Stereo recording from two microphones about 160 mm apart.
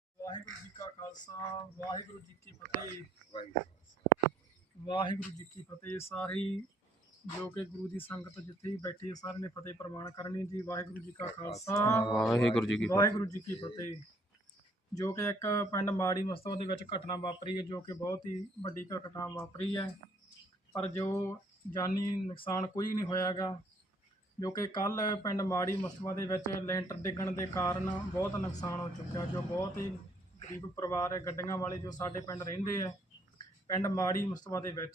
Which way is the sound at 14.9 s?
20° left (ahead or behind).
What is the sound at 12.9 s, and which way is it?
Speech, 25° left (ahead or behind).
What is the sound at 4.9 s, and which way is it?
Speech, 30° left (ahead or behind).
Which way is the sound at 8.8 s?
25° left (ahead or behind).